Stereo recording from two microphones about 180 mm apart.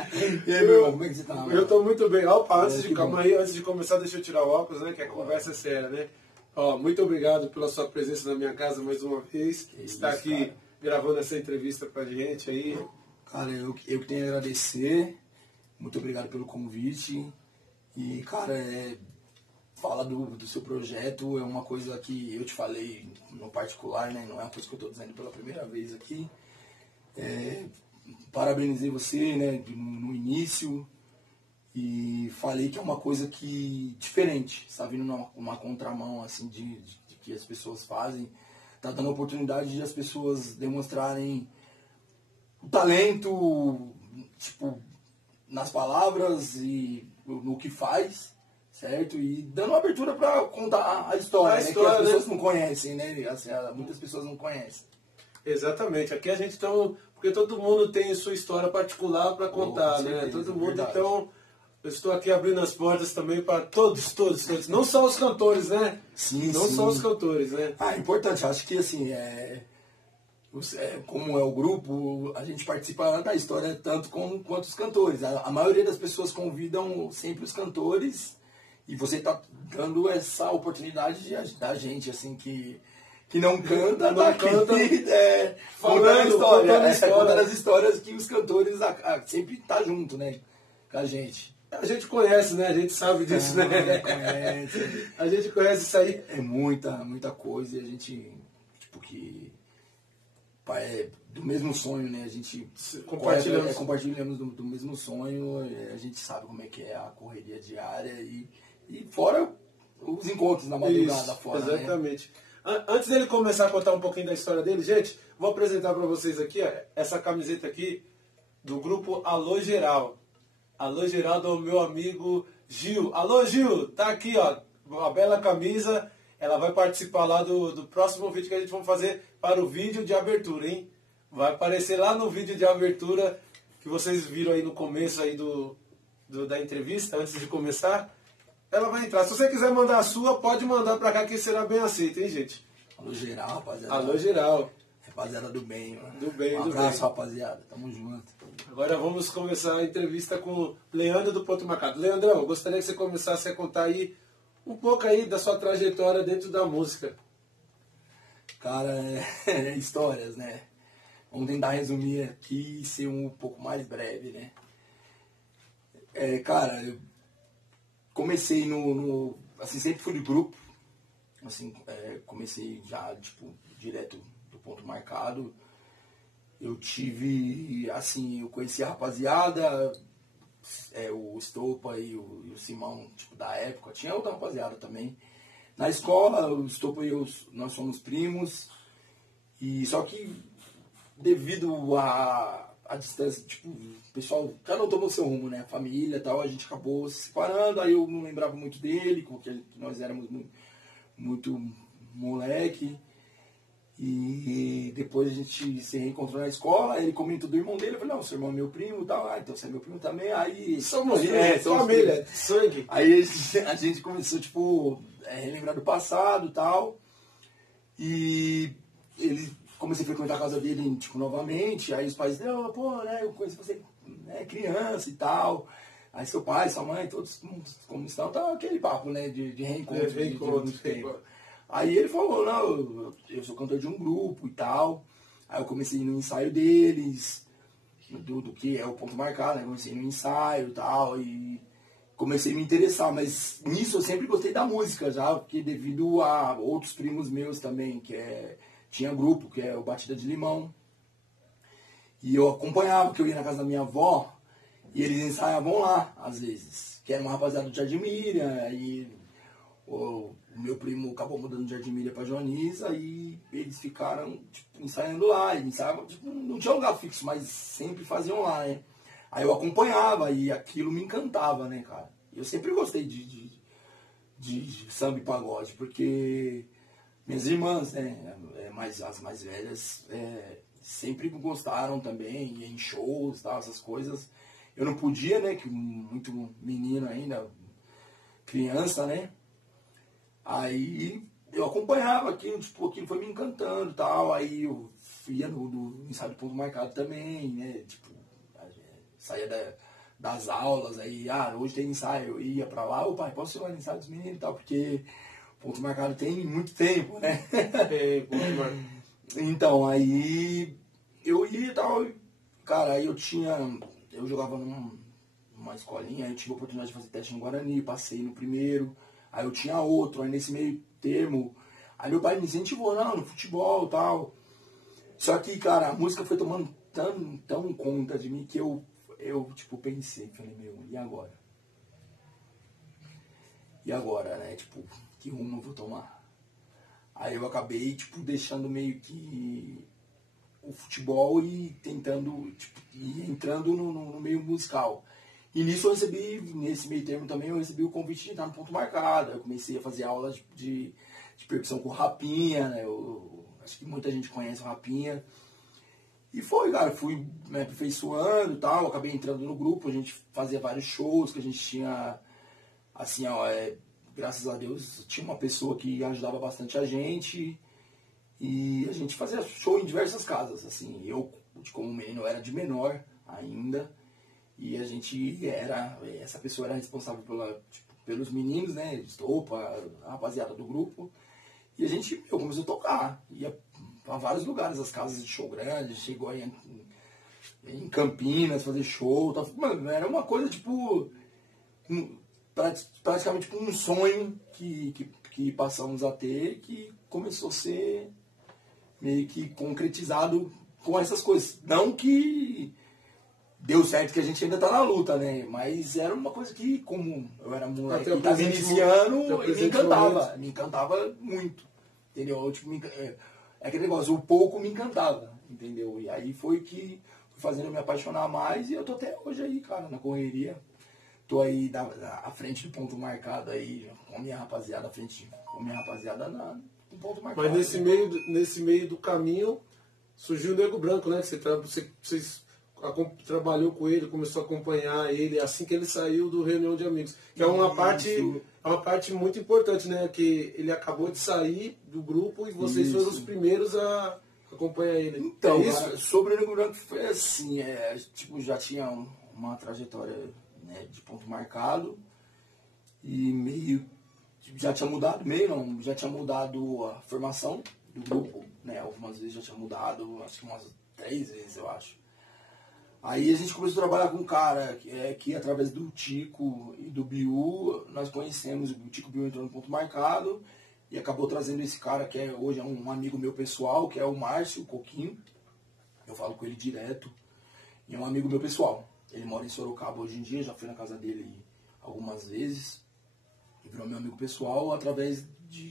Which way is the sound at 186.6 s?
10° left (ahead or behind).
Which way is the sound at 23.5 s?
15° left (ahead or behind).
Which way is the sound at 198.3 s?
15° left (ahead or behind).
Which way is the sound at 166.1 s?
15° left (ahead or behind).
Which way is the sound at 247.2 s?
15° left (ahead or behind).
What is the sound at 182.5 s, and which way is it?
Speech, 15° left (ahead or behind).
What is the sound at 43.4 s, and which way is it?
A woman's voice, centre (ahead or behind).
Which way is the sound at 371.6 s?
10° left (ahead or behind).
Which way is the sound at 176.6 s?
15° left (ahead or behind).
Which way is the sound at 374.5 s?
15° left (ahead or behind).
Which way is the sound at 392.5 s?
15° left (ahead or behind).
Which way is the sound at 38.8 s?
15° left (ahead or behind).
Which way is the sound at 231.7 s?
15° left (ahead or behind).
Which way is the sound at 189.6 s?
15° left (ahead or behind).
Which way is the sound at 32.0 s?
20° left (ahead or behind).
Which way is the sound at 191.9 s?
15° left (ahead or behind).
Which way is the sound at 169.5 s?
15° left (ahead or behind).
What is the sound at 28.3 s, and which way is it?
Speech, 15° left (ahead or behind).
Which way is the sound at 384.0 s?
15° left (ahead or behind).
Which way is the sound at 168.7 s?
Centre (ahead or behind).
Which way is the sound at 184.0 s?
15° left (ahead or behind).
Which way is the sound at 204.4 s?
15° left (ahead or behind).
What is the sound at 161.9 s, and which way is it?
Speech, 10° left (ahead or behind).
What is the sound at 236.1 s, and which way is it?
Speech, 15° left (ahead or behind).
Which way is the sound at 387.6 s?
15° left (ahead or behind).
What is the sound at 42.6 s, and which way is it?
Speech, 15° left (ahead or behind).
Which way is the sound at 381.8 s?
15° left (ahead or behind).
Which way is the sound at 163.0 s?
Centre (ahead or behind).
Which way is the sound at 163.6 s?
15° left (ahead or behind).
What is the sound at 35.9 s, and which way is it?
Speech, 15° left (ahead or behind).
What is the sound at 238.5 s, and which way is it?
Speech, 15° left (ahead or behind).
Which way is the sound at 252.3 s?
15° left (ahead or behind).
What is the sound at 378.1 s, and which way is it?
Speech, 15° left (ahead or behind).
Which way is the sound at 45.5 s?
15° left (ahead or behind).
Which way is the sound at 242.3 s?
15° left (ahead or behind).